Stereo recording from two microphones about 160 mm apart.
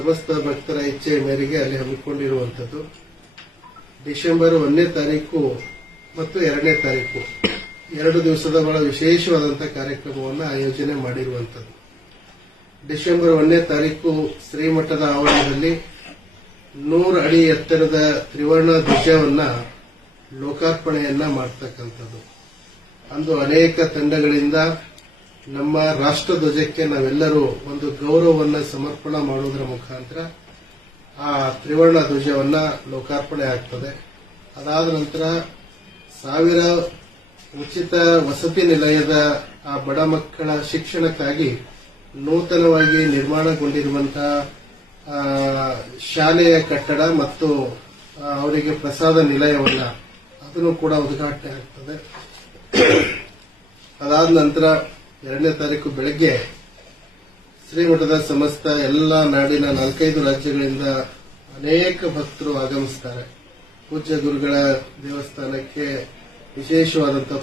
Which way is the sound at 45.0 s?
30° right (ahead or behind).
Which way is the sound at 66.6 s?
30° right (ahead or behind).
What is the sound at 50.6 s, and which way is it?
A man's voice, 30° right (ahead or behind).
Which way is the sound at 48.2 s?
30° right (ahead or behind).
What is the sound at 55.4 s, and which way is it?
Speech, 30° right (ahead or behind).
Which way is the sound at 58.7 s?
30° right (ahead or behind).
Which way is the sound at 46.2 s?
30° right (ahead or behind).